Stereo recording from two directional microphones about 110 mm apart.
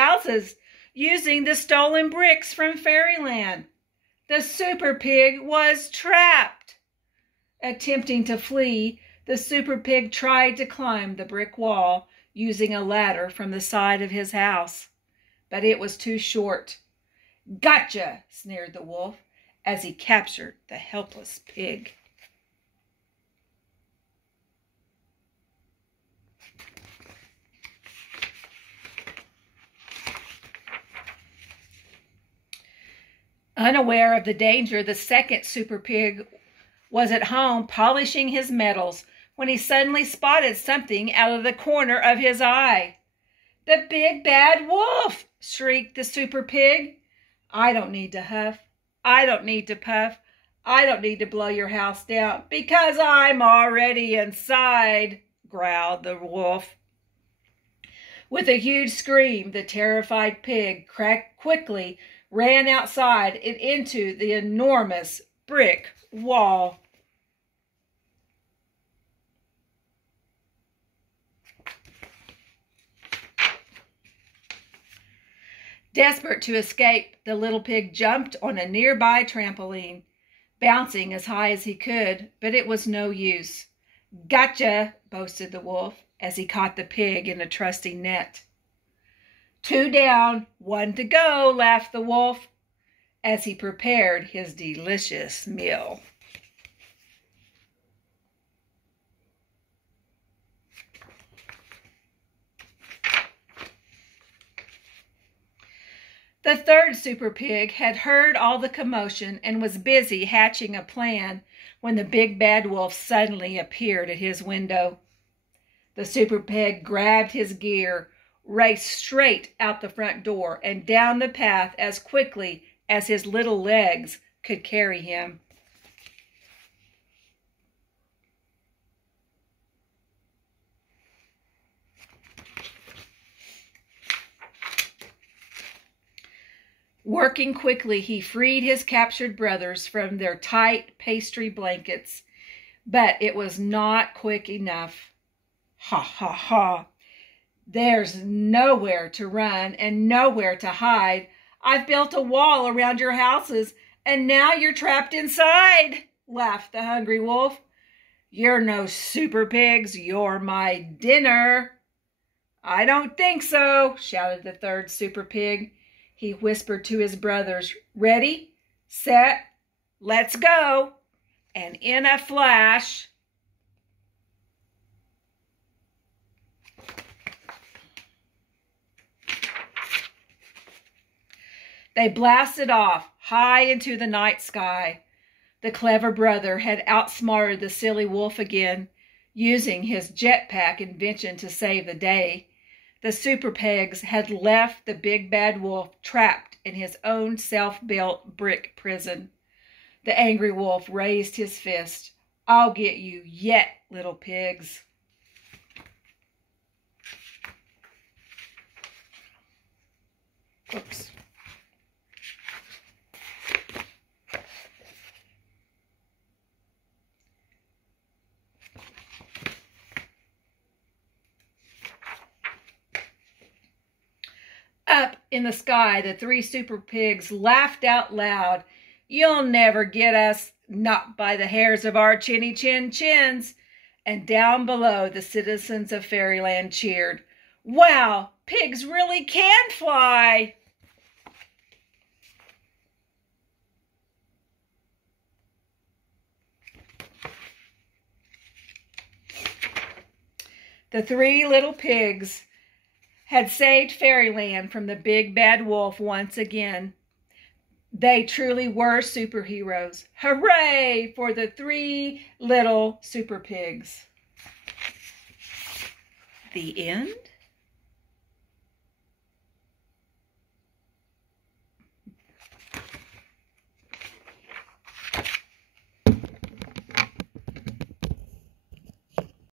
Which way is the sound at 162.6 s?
40° left (ahead or behind).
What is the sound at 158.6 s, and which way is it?
Speech, 40° left (ahead or behind).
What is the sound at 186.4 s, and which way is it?
Speech, 40° left (ahead or behind).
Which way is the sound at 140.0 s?
40° left (ahead or behind).